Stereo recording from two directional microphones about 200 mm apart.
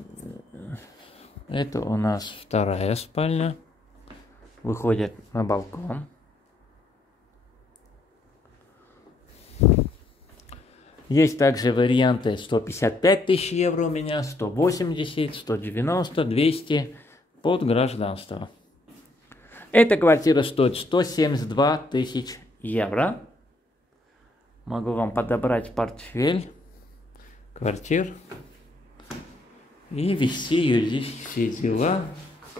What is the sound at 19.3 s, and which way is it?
Speech, 10° left (ahead or behind).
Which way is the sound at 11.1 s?
15° left (ahead or behind).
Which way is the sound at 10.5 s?
30° left (ahead or behind).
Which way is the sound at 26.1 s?
20° left (ahead or behind).